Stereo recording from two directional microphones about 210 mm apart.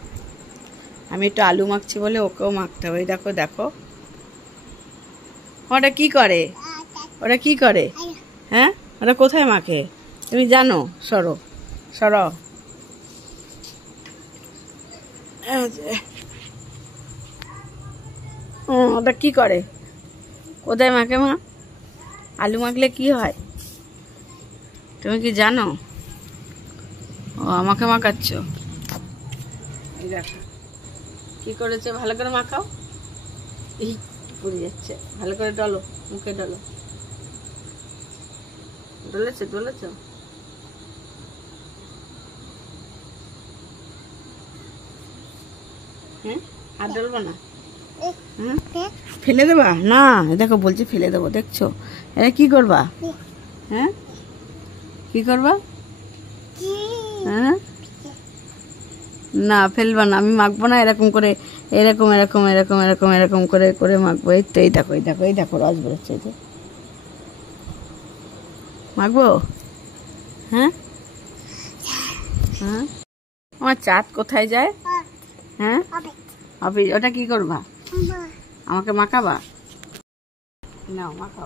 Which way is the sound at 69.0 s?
55° left (ahead or behind).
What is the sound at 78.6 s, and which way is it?
Speech, 20° left (ahead or behind).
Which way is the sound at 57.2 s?
10° left (ahead or behind).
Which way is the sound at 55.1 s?
35° left (ahead or behind).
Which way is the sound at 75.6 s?
15° left (ahead or behind).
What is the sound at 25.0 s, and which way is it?
Speech, 5° left (ahead or behind).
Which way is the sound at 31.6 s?
20° right (ahead or behind).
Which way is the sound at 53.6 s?
30° left (ahead or behind).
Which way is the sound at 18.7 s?
10° left (ahead or behind).